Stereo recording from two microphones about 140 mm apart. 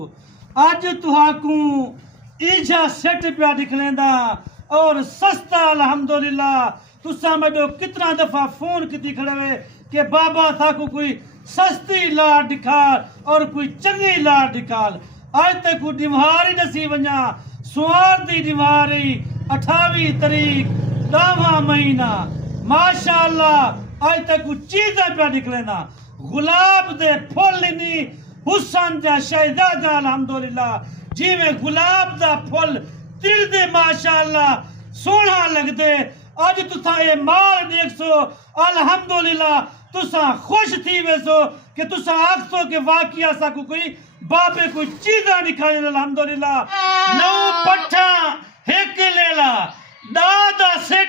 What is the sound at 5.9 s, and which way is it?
A man's voice, 25° right (ahead or behind).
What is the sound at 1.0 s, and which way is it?
Speech, 30° right (ahead or behind).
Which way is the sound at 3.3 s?
90° right.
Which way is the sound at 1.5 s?
15° right (ahead or behind).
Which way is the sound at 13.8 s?
25° right (ahead or behind).